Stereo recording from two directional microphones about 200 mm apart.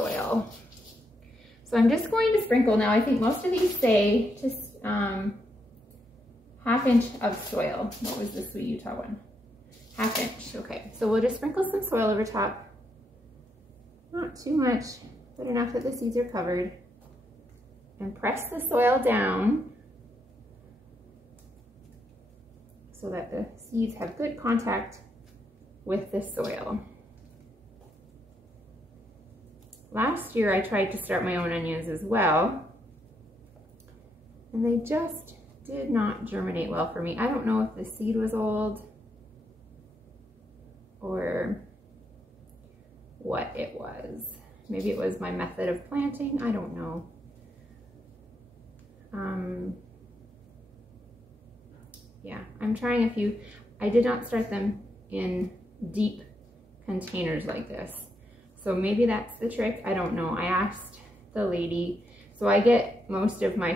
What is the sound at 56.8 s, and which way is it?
A woman's voice, 10° right (ahead or behind).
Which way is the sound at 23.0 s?
15° right (ahead or behind).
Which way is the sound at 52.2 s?
10° right (ahead or behind).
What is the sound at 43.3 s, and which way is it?
Speech, 10° right (ahead or behind).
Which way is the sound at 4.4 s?
10° left (ahead or behind).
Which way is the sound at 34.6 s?
10° right (ahead or behind).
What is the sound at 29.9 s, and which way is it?
A woman's voice, 10° right (ahead or behind).